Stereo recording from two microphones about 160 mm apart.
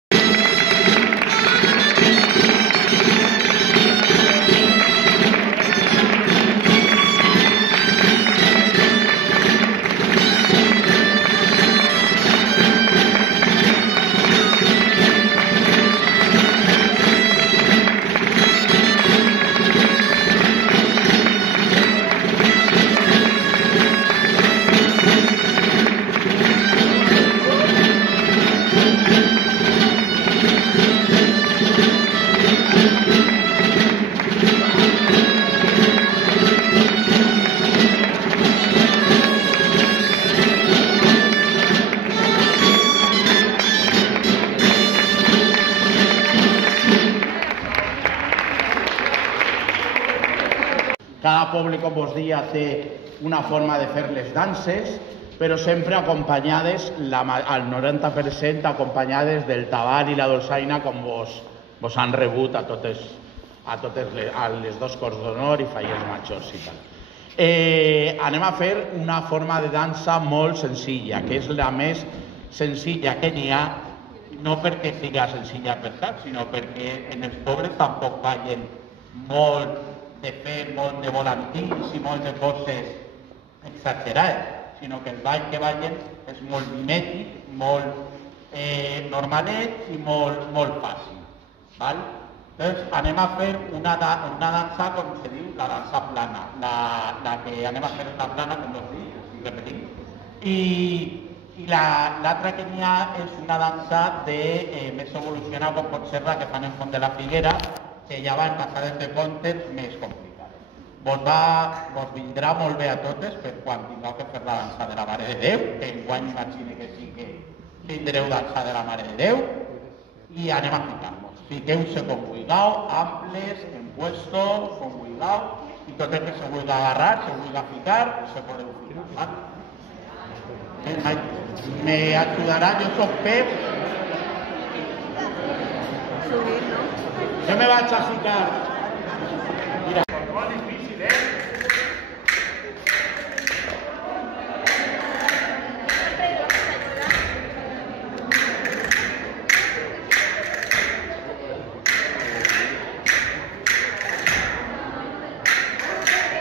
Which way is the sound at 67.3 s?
35° left (ahead or behind).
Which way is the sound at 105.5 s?
40° left (ahead or behind).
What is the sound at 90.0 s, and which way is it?
A man's voice, 45° left (ahead or behind).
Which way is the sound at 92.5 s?
45° left (ahead or behind).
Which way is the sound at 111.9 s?
70° left (ahead or behind).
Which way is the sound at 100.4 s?
45° left (ahead or behind).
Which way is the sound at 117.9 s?
70° left (ahead or behind).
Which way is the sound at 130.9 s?
70° left (ahead or behind).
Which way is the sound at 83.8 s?
45° left (ahead or behind).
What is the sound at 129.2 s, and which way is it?
A man's voice, 70° left (ahead or behind).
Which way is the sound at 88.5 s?
45° left (ahead or behind).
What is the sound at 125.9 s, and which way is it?
A man's voice, 70° left (ahead or behind).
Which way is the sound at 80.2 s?
45° left (ahead or behind).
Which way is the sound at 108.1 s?
70° left (ahead or behind).